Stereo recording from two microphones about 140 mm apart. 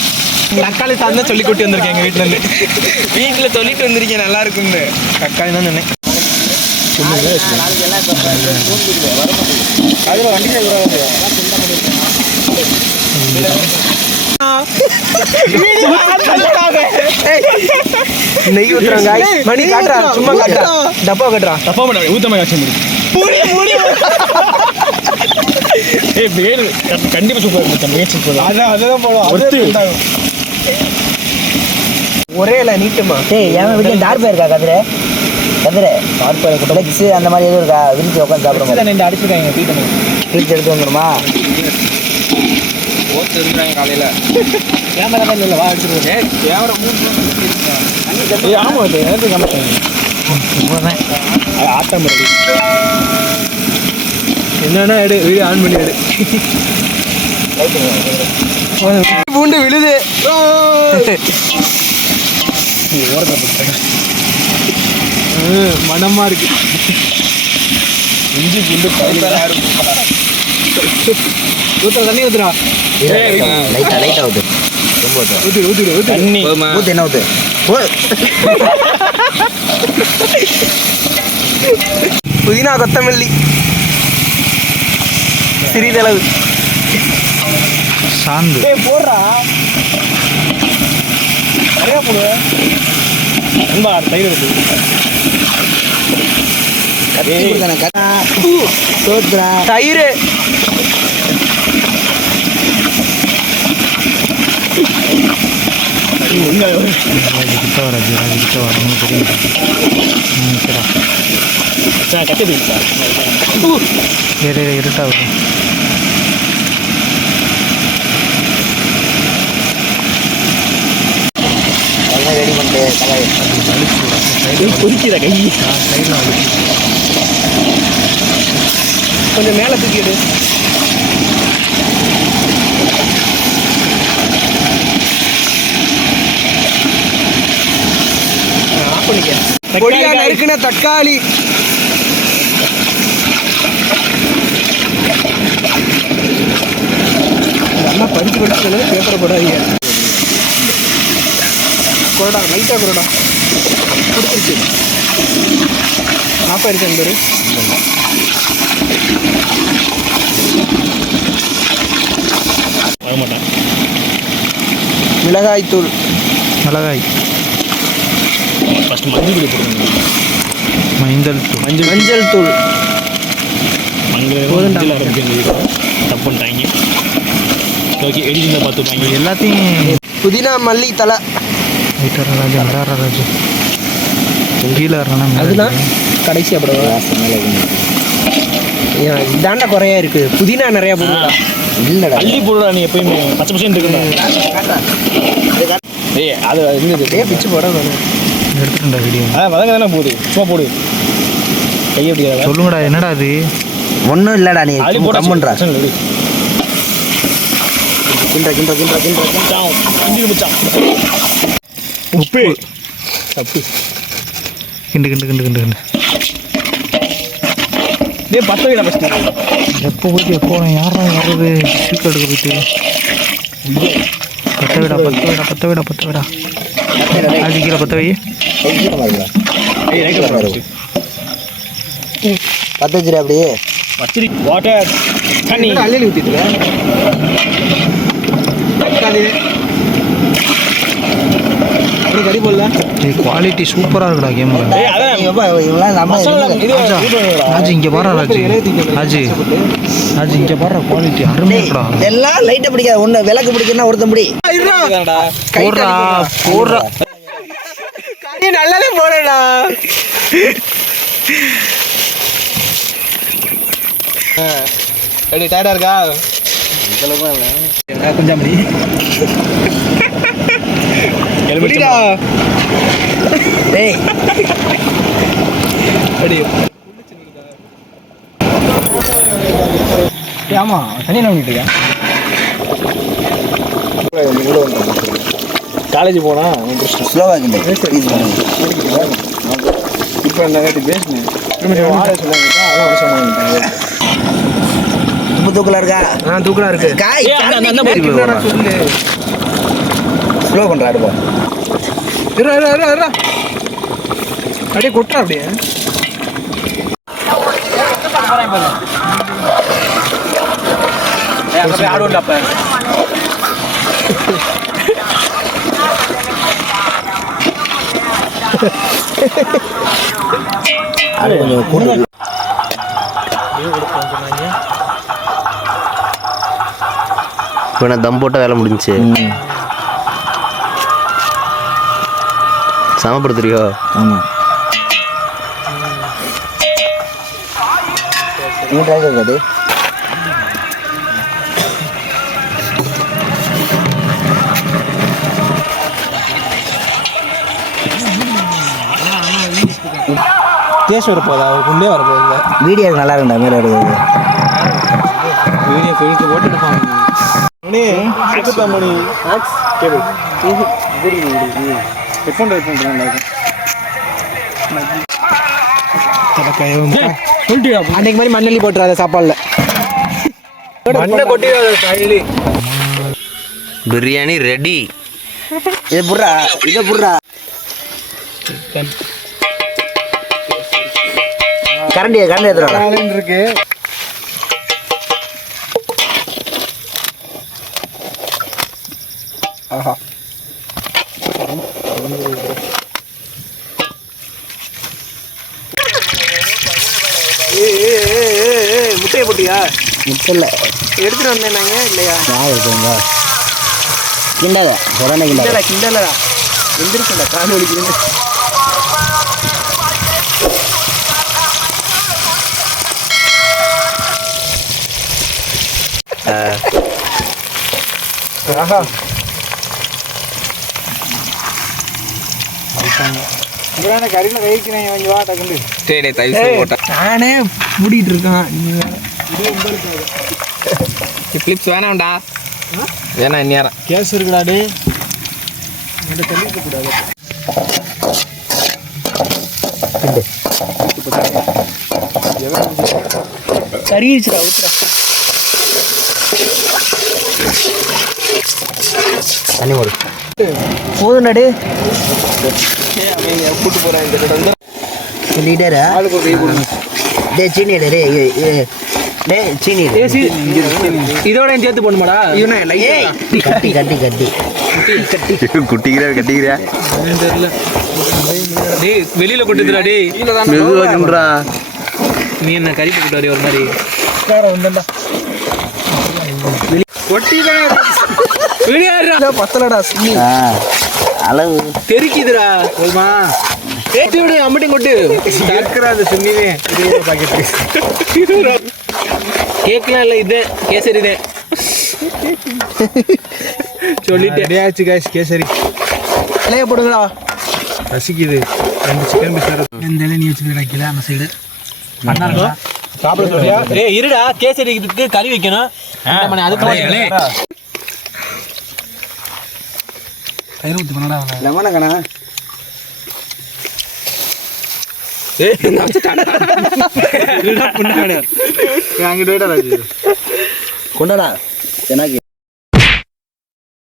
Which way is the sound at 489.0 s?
5° right (ahead or behind).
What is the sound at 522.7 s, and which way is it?
Whack, centre (ahead or behind).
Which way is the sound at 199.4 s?
45° right (ahead or behind).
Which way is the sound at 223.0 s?
10° left (ahead or behind).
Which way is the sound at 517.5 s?
70° left (ahead or behind).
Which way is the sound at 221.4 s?
10° right (ahead or behind).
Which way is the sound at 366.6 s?
90° left.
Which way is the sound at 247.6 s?
5° left (ahead or behind).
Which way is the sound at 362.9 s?
90° left.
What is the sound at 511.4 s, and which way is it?
Speech, 85° left.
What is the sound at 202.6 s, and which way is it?
Speech, 10° right (ahead or behind).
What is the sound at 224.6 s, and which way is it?
Speech, centre (ahead or behind).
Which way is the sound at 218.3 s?
45° right (ahead or behind).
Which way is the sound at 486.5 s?
85° right.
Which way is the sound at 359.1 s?
20° left (ahead or behind).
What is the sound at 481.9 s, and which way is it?
Speech, 90° right.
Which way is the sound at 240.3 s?
5° left (ahead or behind).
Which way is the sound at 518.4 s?
15° right (ahead or behind).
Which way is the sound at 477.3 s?
35° left (ahead or behind).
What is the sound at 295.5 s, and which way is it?
Speech, 60° left (ahead or behind).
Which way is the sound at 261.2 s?
Centre (ahead or behind).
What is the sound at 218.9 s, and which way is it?
Speech, 5° right (ahead or behind).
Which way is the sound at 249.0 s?
5° left (ahead or behind).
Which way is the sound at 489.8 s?
90° right.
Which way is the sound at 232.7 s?
25° right (ahead or behind).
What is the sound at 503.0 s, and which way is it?
Speech, 45° left (ahead or behind).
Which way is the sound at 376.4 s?
40° right (ahead or behind).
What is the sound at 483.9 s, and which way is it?
Speech, 85° right.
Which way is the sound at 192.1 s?
40° right (ahead or behind).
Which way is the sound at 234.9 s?
15° left (ahead or behind).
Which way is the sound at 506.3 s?
30° left (ahead or behind).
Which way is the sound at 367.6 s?
90° left.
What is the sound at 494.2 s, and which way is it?
Speech, 90° right.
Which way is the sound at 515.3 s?
65° left (ahead or behind).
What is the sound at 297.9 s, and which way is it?
Speech, centre (ahead or behind).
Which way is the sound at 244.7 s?
55° right (ahead or behind).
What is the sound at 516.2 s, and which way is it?
Speech, 60° right (ahead or behind).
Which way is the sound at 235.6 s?
10° right (ahead or behind).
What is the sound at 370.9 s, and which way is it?
Speech, centre (ahead or behind).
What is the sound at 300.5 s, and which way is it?
Speech, 55° left (ahead or behind).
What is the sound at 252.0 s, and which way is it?
Speech, 60° right (ahead or behind).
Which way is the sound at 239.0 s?
15° right (ahead or behind).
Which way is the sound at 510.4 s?
30° right (ahead or behind).